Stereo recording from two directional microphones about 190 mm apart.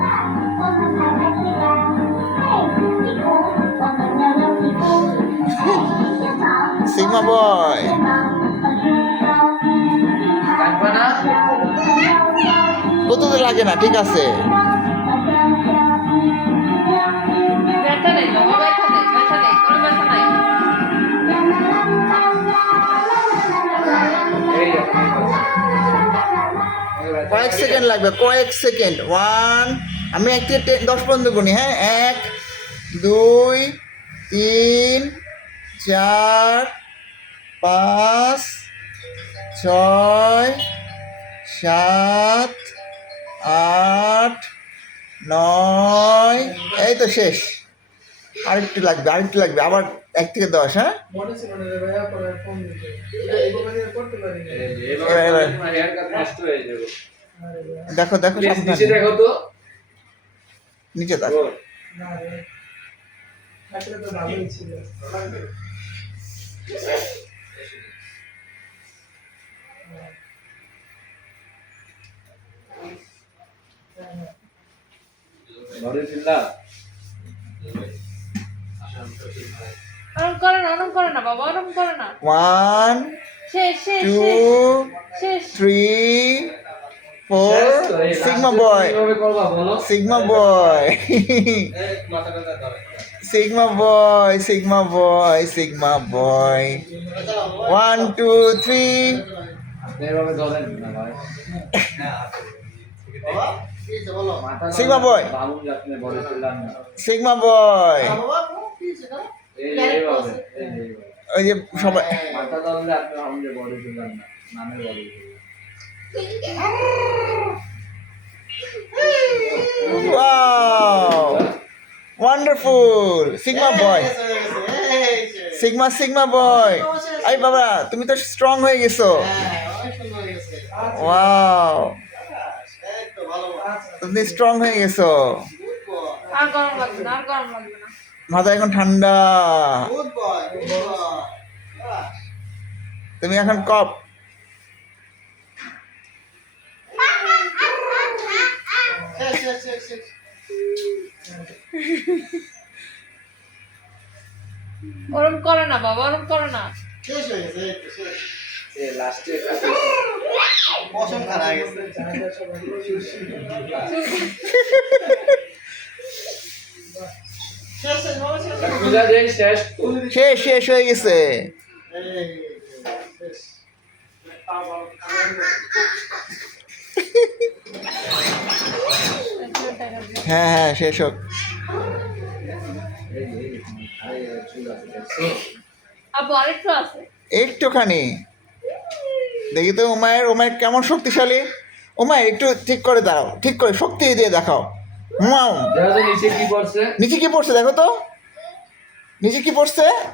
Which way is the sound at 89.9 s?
15° left (ahead or behind).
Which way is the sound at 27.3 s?
20° left (ahead or behind).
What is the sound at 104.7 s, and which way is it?
Speech, 15° left (ahead or behind).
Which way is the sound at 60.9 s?
15° left (ahead or behind).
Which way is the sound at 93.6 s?
10° left (ahead or behind).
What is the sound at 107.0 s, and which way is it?
Speech, 15° left (ahead or behind).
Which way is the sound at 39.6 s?
20° left (ahead or behind).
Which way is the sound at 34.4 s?
20° left (ahead or behind).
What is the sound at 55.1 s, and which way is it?
A man's voice, 15° left (ahead or behind).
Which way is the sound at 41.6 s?
20° left (ahead or behind).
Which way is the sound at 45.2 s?
20° left (ahead or behind).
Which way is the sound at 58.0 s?
15° left (ahead or behind).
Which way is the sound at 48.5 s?
20° left (ahead or behind).